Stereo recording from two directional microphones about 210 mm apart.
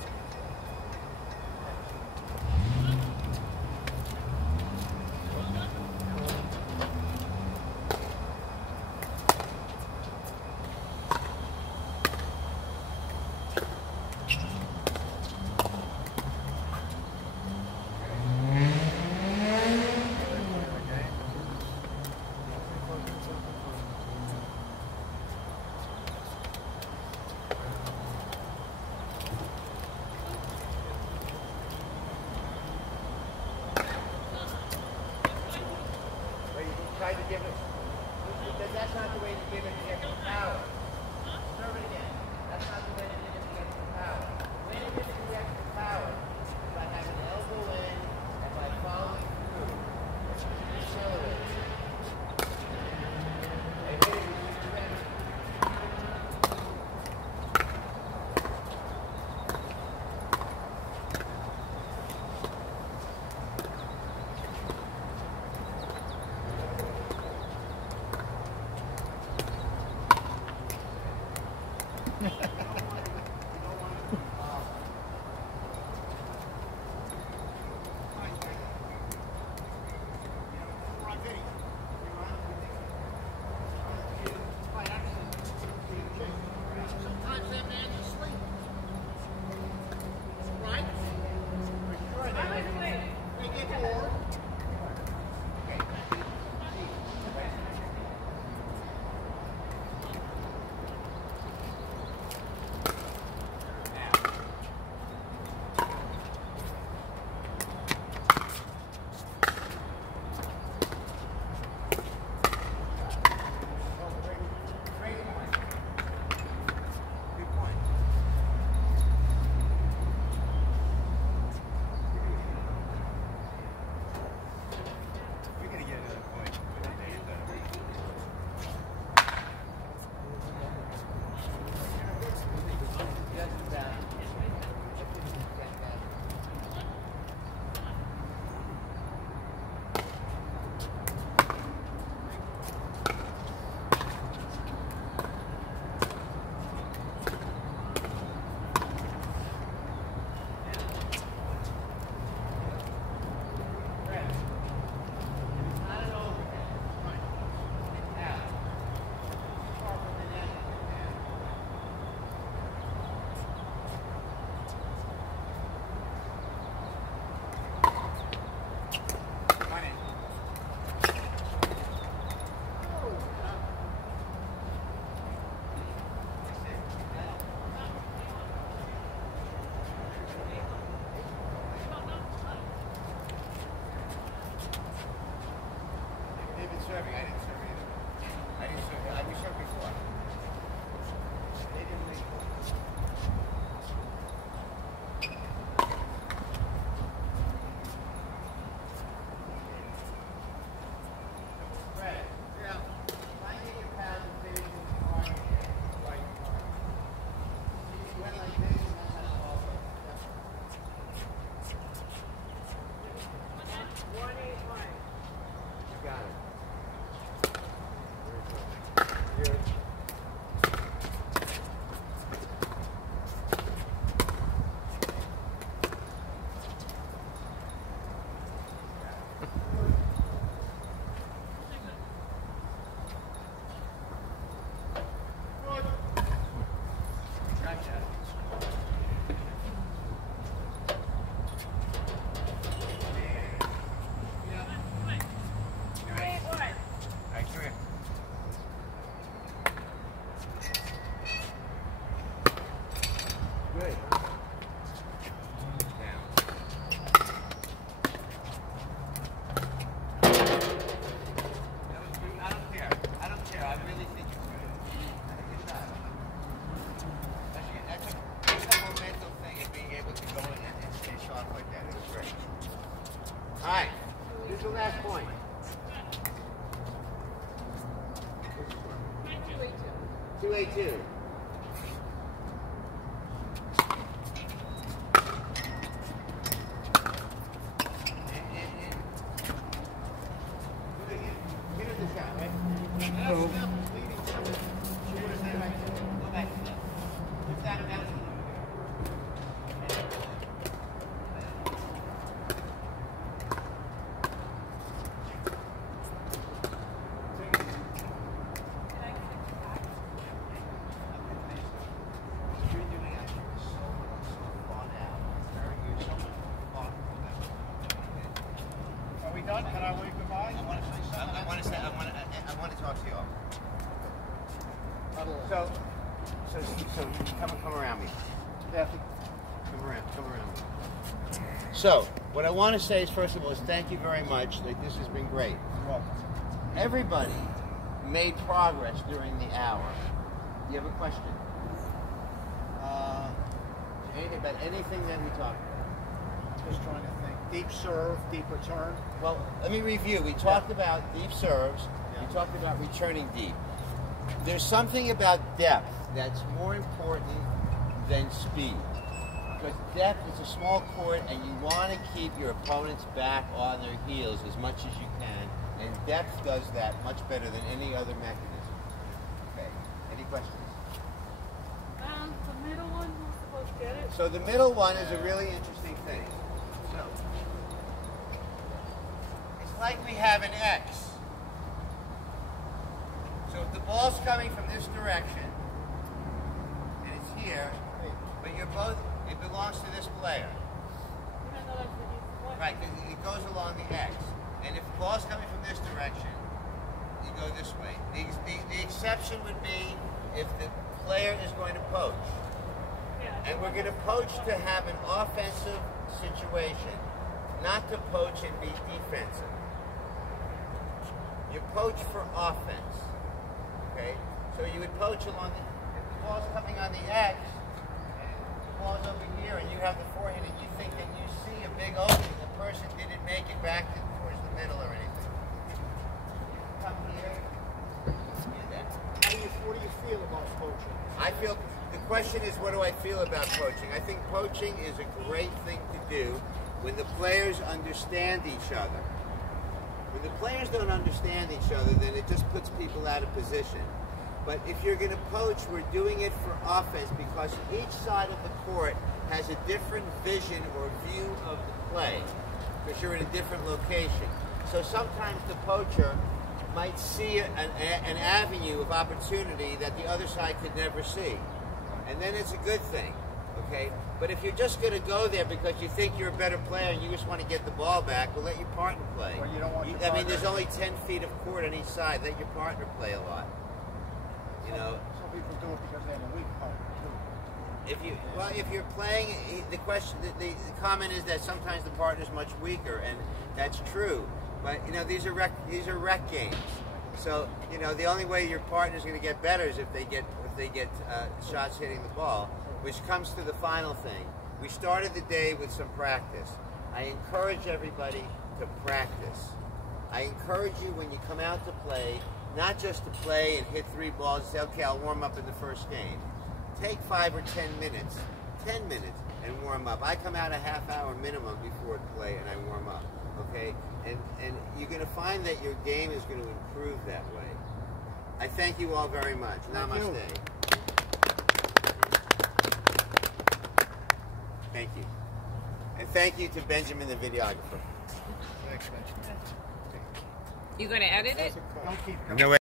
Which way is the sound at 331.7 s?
25° right (ahead or behind).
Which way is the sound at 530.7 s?
50° left (ahead or behind).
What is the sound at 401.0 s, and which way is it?
Speech, 5° right (ahead or behind).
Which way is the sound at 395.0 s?
Centre (ahead or behind).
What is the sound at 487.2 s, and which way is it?
Speech, 10° right (ahead or behind).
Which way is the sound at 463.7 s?
10° right (ahead or behind).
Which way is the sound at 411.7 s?
10° right (ahead or behind).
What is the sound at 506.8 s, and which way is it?
Speech, 15° right (ahead or behind).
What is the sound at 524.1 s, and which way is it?
Whip, 5° right (ahead or behind).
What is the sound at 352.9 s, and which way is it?
Speech, 25° right (ahead or behind).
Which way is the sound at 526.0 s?
15° right (ahead or behind).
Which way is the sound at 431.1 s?
10° right (ahead or behind).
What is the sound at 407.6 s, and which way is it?
Speech, 5° right (ahead or behind).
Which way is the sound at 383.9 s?
5° right (ahead or behind).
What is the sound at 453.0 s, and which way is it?
Speech, 10° right (ahead or behind).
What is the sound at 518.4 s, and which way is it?
Speech, 10° right (ahead or behind).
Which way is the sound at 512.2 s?
10° right (ahead or behind).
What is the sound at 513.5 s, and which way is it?
Speech, 10° right (ahead or behind).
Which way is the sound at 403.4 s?
5° right (ahead or behind).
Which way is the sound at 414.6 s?
10° right (ahead or behind).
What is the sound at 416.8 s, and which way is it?
Vehicle, 5° right (ahead or behind).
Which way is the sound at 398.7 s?
Centre (ahead or behind).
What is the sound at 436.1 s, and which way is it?
Speech, 10° right (ahead or behind).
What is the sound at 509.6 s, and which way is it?
Speech, 15° right (ahead or behind).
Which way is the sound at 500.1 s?
10° right (ahead or behind).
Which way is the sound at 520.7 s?
10° right (ahead or behind).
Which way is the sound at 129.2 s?
5° left (ahead or behind).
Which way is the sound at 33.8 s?
Centre (ahead or behind).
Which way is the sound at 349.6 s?
25° right (ahead or behind).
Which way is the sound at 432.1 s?
10° right (ahead or behind).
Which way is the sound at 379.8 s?
5° right (ahead or behind).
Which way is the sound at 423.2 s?
5° right (ahead or behind).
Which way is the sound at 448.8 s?
15° right (ahead or behind).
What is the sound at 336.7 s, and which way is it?
Speech, 20° right (ahead or behind).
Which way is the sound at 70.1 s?
5° right (ahead or behind).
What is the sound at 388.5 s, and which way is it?
Vehicle, 5° right (ahead or behind).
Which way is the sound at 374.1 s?
20° right (ahead or behind).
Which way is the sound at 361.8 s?
25° right (ahead or behind).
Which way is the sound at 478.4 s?
10° right (ahead or behind).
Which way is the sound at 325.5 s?
Centre (ahead or behind).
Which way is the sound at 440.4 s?
10° right (ahead or behind).